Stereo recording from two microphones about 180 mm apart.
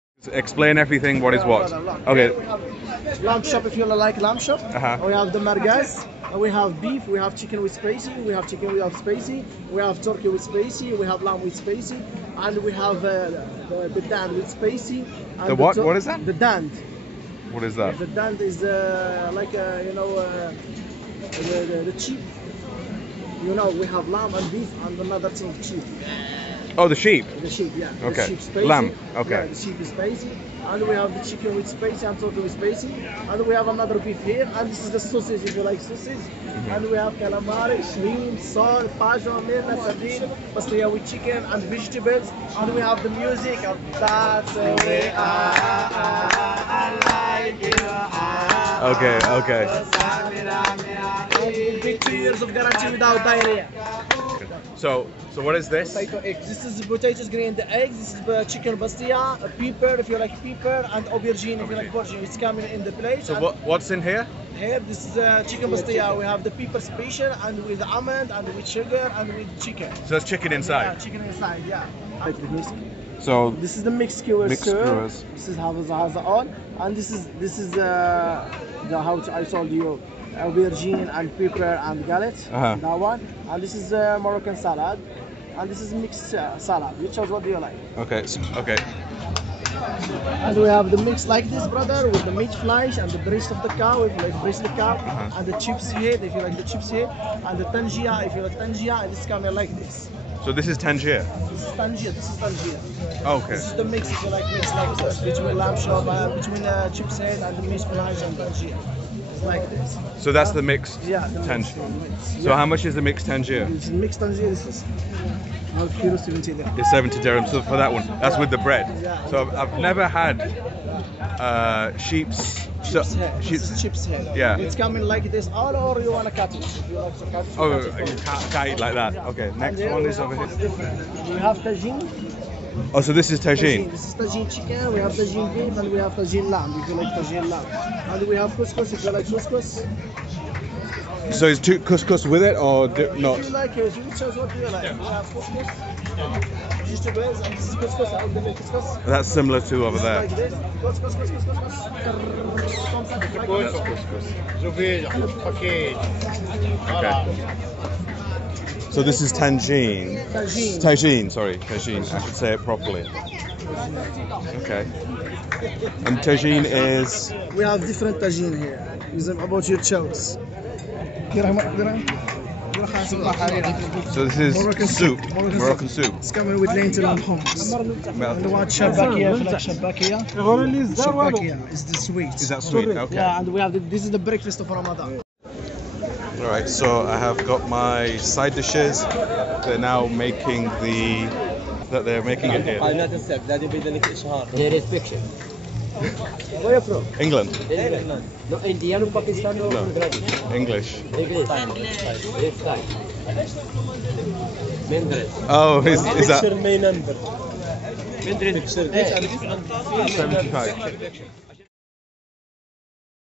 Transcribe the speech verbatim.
Explain everything, what is what. Okay. We have lamb chop if you like lamb chop. Uh-huh. We have the merguez. We have beef. We have chicken with spicy. We have chicken without spicy. We have turkey with spicy. We have lamb with spicy. And we have uh, the, the dand with spicy. And the what? The what is that? The dand. What is that? The dand is uh, like uh, you know uh, the, the, the sheep. You know, we have lamb and beef and another thing, sheep. Oh, the sheep? The sheep, yeah. Okay. The sheep spicy. Lamb, okay. Yeah, the sheep is spicy. And we have the chicken with spicy and turkey with spicy. And we have another beef here. And this is the sausage, if you like sausage. Mm-hmm. And we have calamari, shrimp, salt, pajon, mirna, sardine, pastilla with chicken and vegetables. And we have the music. And that's the way I, I, I like you. I, okay, okay. And big two years of guarantee without diarrhea. So, so what is this? Potato eggs. This is potatoes, green, the eggs. This is the chicken pastilla, a pepper if you like pepper, and aubergine if you like aubergine. It's coming in the plate. So what, what's in here? Here, this is uh, chicken pastilla. We have the pepper special, and with almond, and with sugar, and with chicken. So there's chicken inside? Yeah, chicken inside, yeah. So this is the mixed skewers. Mixed skewers. This is how it's on, and this is this is uh, the how I told you. Aubergine and pepper and gallet, uh-huh. That one, and this is uh, Moroccan salad, and this is mixed uh, salad. You chose what do you like? Okay, so, okay. And we have the mix like this, brother, with the meat flesh and the breast of the cow, if you like breast of the cow, uh-huh. And the chips head, if you like the chips head, and the tangia, if you like tangia, and this coming like this. So this is tangia? This is tangia, this is tangia. Okay. This is the mix, if you like mix like this, between lamb chop, uh, between uh, chips head and the meat flesh and tangia. Like this. So that's the mixed yeah, the tangier. So yeah. How much is the mixed tangier? It's mixed tangier. This is seventy dirhams. It's seventy dirhams. So for that one, that's yeah. With the bread. Yeah. So I've, I've never had uh, sheep's. Sheep's so, head. Sheep's, this is sheep's head. Yeah. It's coming like this, all or you want to cut it. If you like to cut it, oh, cut it. You can't, can't eat like that. Yeah. Okay. Next one is over here. We have tagine. Oh, so this is tagine. This is tagine chicken, we have tagine beef, and we have tagine lamb, if you like tagine lamb. And we have couscous, if you like couscous. So is two couscous with it, or do, not? If you like it, you choose what you like. Yeah. We have couscous, vegetables, and this is couscous, I will make couscous. That's similar to over there. Like this. Couscous, couscous, couscous. Okay. So this is tagine. Tagine. Tagine, sorry, tagine. I should say it properly. Okay. And tagine is? We have different tagine here. It's about your choice. So this is Moroccan soup. Moroccan, Moroccan soup. soup. It's coming with lentil and hummus. And what shabakia, like shabakia. Shabakia is the sweet. Is that sweet? Okay. Yeah, and we have the, this is the breakfast of Ramadan. Alright, so I have got my side dishes. They're now making the that they're making it here. There is picture. Where are you from? England. England. No, Indian or Pakistan or no. English. English. This side. Oh, is, is that? seventy-five.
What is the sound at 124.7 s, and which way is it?
A man's voice, 40° right (ahead or behind).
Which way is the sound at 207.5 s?
Centre (ahead or behind).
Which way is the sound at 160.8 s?
25° left (ahead or behind).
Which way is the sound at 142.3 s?
20° right (ahead or behind).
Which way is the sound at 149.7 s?
Centre (ahead or behind).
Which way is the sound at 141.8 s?
20° right (ahead or behind).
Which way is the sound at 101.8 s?
45° right (ahead or behind).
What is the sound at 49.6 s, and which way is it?
Music, centre (ahead or behind).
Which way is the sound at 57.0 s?
35° right (ahead or behind).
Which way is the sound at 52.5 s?
70° right (ahead or behind).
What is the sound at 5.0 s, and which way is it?
A man's voice, 45° right (ahead or behind).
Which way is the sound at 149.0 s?
10° left (ahead or behind).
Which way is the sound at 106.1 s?
35° right (ahead or behind).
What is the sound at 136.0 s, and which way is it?
Speech, 50° right (ahead or behind).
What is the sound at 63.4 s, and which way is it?
Speech, centre (ahead or behind).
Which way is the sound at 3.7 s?
50° right (ahead or behind).